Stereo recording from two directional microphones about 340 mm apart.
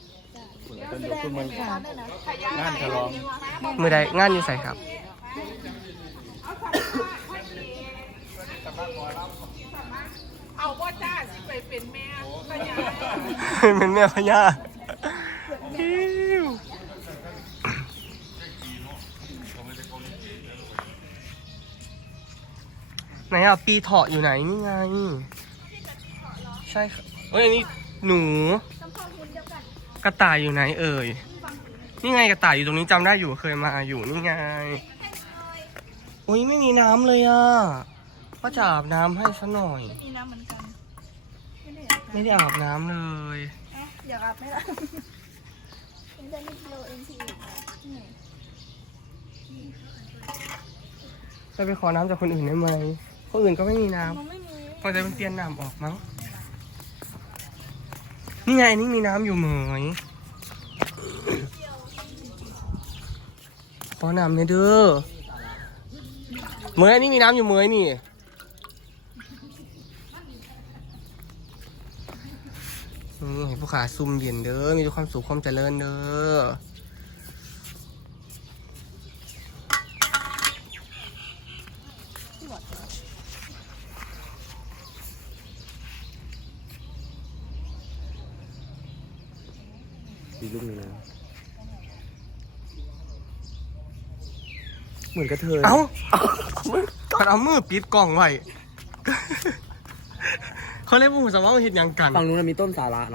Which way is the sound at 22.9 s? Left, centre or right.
Centre.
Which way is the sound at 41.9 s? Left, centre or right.
Centre.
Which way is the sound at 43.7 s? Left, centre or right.
Right.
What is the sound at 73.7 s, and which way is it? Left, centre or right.
Speech, centre.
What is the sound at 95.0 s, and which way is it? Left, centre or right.
Speech, centre.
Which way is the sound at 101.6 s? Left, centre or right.
Left.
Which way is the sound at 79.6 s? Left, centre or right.
Centre.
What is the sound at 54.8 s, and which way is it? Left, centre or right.
Speech, centre.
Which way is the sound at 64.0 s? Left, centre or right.
Centre.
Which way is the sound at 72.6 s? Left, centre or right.
Centre.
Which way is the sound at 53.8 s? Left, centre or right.
Centre.